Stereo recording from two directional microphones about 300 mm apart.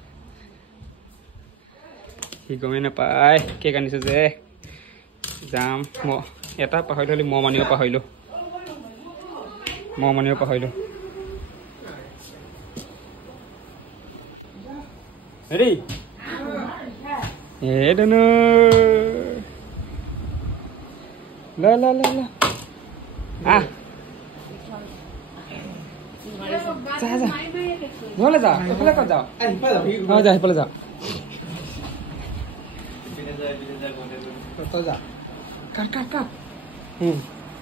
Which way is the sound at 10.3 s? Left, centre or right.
Centre.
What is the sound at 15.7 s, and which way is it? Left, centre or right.
Speech, centre.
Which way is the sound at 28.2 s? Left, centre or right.
Centre.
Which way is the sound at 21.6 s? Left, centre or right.
Centre.